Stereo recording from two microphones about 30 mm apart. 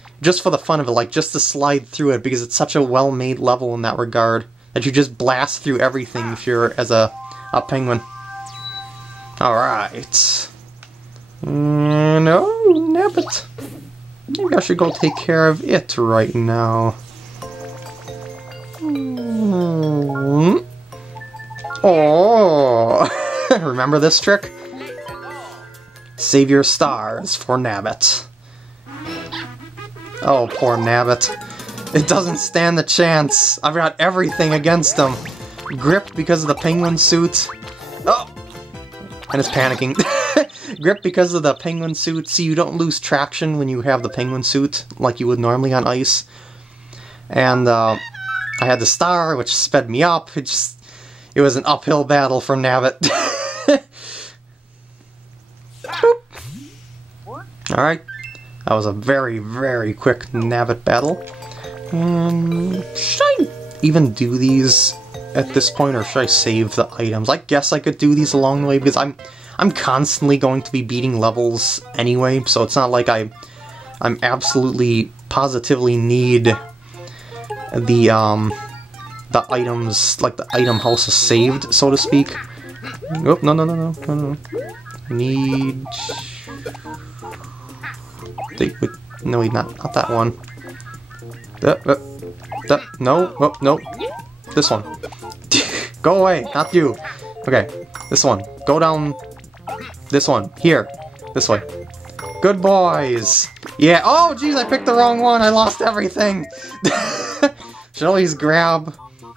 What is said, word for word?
just for the fun of it, like just to slide through it, because it's such a well-made level in that regard that you just blast through everything if you're as a, a penguin. Alright. Mm, no, Nabbit. Maybe I should go take care of it right now. Mm. Oh! Remember this trick? Save your stars for Nabbit. Oh, poor Nabbit. It doesn't stand the chance. I've got everything against him. Gripped because of the penguin suit. Oh! And it's panicking. Grip because of the penguin suit. See, you don't lose traction when you have the penguin suit like you would normally on ice. And uh, I had the star, which sped me up. It just, it was an uphill battle for Nabbit. Alright. That was a very, very quick Nabbit battle. Um, should I even do these at this point, or should I save the items? I guess I could do these along the way, because I'm I'm constantly going to be beating levels anyway, so it's not like I I'm absolutely positively need the um the items, like the item house is saved, so to speak. Oh, no no no no no no. I need they would no not not that one. Uh, uh, uh, no, oh, no. This one. Go away, not you. Okay, this one. Go down. This one. Here. This way. Good boys. Yeah. Oh, jeez, I picked the wrong one. I lost everything. Should always grab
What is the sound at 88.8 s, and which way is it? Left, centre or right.
Speech, right.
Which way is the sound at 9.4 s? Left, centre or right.
Right.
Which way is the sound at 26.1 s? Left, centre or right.
Right.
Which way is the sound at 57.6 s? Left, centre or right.
Right.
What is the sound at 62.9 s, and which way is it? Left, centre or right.
Speech, right.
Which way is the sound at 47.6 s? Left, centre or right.
Right.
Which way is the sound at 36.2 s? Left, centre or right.
Right.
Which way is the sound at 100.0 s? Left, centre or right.
Right.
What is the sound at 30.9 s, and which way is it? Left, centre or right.
Speech, right.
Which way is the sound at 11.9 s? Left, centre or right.
Right.